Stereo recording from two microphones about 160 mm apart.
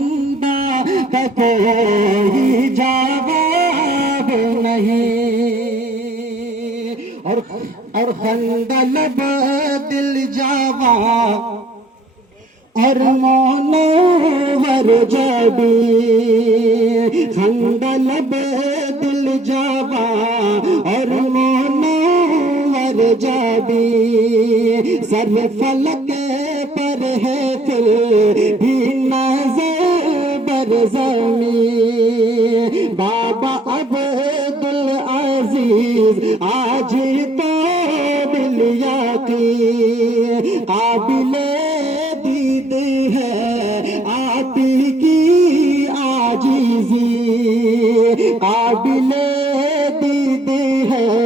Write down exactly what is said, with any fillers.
का कोई जवाब नहीं। और और खंदल दिल जावा और मोनवर जबी, खंदल दिल जावा और मोनवर जबी, सर फलक पर है फिर भी नजर बरज़मी। बाबा अब्दुल अजीज आज तो दिलिया की काबिले दीद है आपकी आजीज़ी, काबिले दीद है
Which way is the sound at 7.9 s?
60° right (ahead or behind).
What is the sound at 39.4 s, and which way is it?
Music, 45° right (ahead or behind).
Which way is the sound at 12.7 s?
55° right (ahead or behind).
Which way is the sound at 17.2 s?
45° right (ahead or behind).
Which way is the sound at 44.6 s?
45° right (ahead or behind).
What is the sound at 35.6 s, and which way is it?
Music, 40° right (ahead or behind).